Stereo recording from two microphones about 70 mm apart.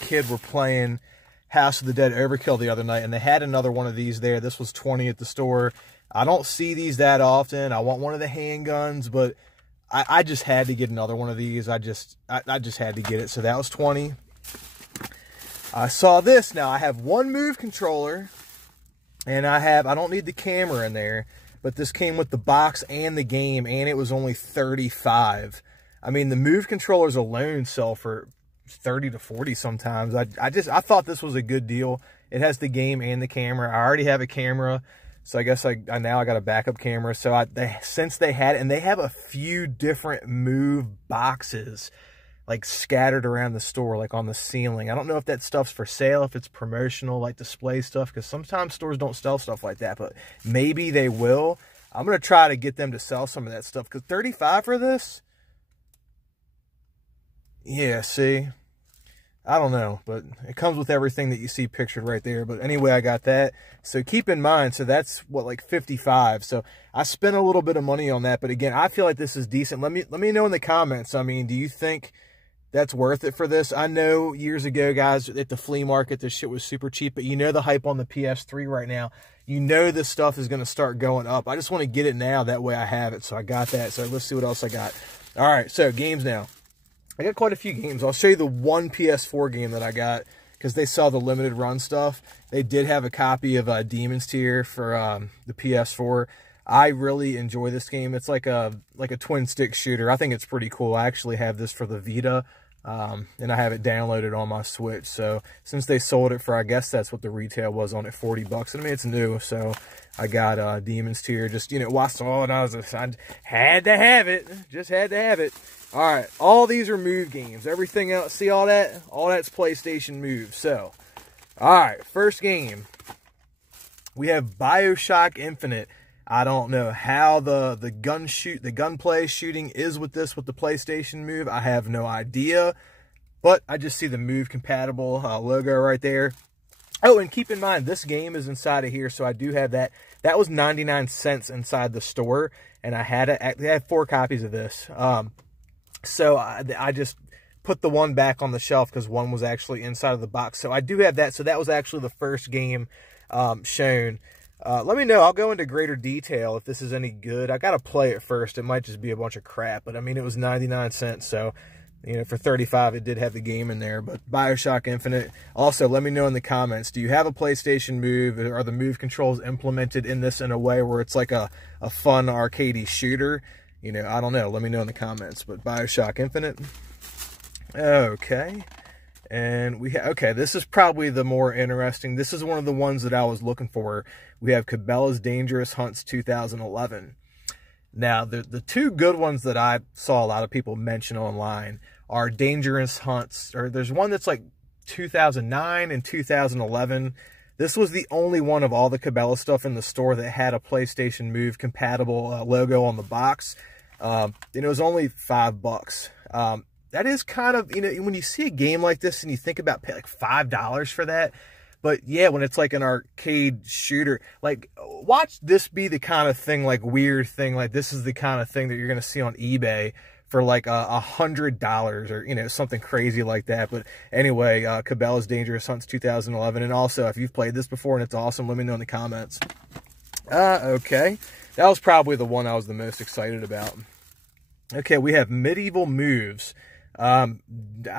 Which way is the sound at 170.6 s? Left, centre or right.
Left.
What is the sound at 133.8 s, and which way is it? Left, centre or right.
Speech, left.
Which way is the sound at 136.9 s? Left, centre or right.
Left.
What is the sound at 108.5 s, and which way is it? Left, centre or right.
Speech, left.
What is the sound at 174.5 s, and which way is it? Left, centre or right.
Speech, left.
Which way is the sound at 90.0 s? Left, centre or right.
Left.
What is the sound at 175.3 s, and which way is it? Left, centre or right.
Speech, left.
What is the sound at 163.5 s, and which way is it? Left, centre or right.
Speech, left.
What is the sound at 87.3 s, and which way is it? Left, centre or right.
Speech, left.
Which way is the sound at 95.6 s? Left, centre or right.
Left.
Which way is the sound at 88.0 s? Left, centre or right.
Left.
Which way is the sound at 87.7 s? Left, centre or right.
Left.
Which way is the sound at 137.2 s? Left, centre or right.
Left.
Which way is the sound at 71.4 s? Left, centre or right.
Left.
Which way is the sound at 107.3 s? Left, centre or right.
Left.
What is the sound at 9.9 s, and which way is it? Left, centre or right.
Speech, left.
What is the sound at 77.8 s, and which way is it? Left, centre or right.
Speech, left.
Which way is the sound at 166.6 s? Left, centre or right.
Left.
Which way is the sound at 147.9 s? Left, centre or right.
Left.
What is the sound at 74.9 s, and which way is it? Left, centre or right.
Speech, left.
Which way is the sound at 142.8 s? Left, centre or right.
Left.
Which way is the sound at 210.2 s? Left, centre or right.
Left.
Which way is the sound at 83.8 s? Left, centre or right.
Left.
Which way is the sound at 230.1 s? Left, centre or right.
Left.